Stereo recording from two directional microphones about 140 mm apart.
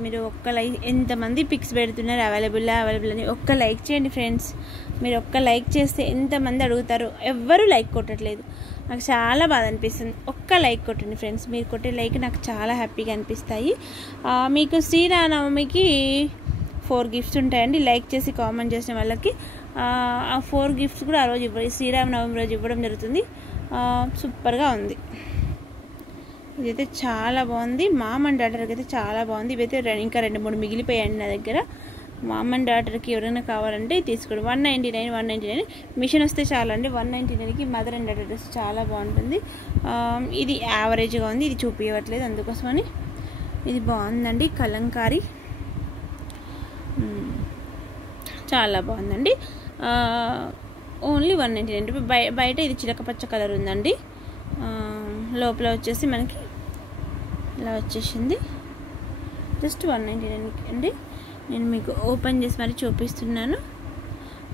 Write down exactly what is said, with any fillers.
మీరు ఒక్క లైక్, ఎంతమంది పిక్స్ పెడుతున్నారు అవైలబుల్ అవైలబుల్ అని ఒక్క లైక్ చేయండి ఫ్రెండ్స్. మీరు ఒక్క లైక్ చేస్తే ఎంతమంది అడుగుతారు, ఎవ్వరూ లైక్ కొట్టట్లేదు. నాకు చాలా బాధ అనిపిస్తుంది. ఒక్క లైక్ కొట్టండి ఫ్రెండ్స్. మీరు కొట్టే లైక్ నాకు చాలా హ్యాపీగా అనిపిస్తాయి. మీకు శ్రీరామనవమికి ఫోర్ గిఫ్ట్స్ ఉంటాయండి. లైక్ చేసి కామెంట్ చేసిన వాళ్ళకి ఆ ఫోర్ గిఫ్ట్స్ కూడా ఆ రోజు ఇవ్వ శ్రీరామనవమి రోజు ఇవ్వడం జరుగుతుంది. సూపర్గా ఉంది. ఇదైతే చాలా బాగుంది. మామ్ అండ్ డాటర్కి అయితే చాలా బాగుంది. ఇవైతే ఇంకా రెండు మూడు మిగిలిపోయాయండి నా దగ్గర. మామ్ అండ్ డాటర్కి ఎవరైనా కావాలంటే తీసుకోండి. One ninety nine one ninety nine machine వస్తే చాలా అండి. వన్ నైంటీ నైన్కి మదర్ అండ్ డాటర్ డ్రెస్ చాలా బాగుంటుంది. ఇది యావరేజ్గా ఉంది, ఇది చూపించట్లేదు అందుకోసమని. ఇది బాగుందండి, కలంకారీ చాలా బాగుందండి. Only one ninety nine rupee. బయ బయట ఇది చిలకపచ్చ కలర్ ఉందండి. లోపల వచ్చేసి మనకి ఇలా వచ్చేసింది. జస్ట్ వన్ నైంటీ నైన్ అండి. నేను మీకు ఓపెన్ చేసి మరి చూపిస్తున్నాను.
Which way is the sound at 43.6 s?
25° left (ahead or behind).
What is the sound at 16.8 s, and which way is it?
A woman's voice, 5° right (ahead or behind).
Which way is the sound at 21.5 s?
15° left (ahead or behind).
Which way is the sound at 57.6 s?
5° right (ahead or behind).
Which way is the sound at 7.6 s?
10° left (ahead or behind).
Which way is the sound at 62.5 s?
Centre (ahead or behind).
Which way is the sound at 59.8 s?
30° left (ahead or behind).